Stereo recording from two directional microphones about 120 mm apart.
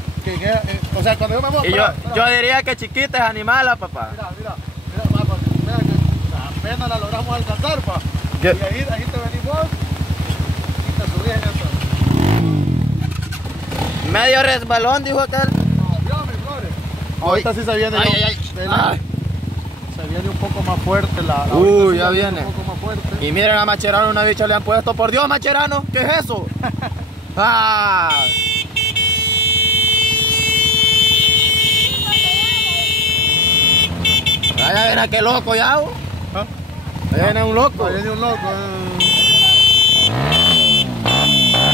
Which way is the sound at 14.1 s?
10° right (ahead or behind).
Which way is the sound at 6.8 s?
10° right (ahead or behind).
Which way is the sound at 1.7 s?
15° right (ahead or behind).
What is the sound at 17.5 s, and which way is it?
Speech, 15° right (ahead or behind).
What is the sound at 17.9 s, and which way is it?
Speech, centre (ahead or behind).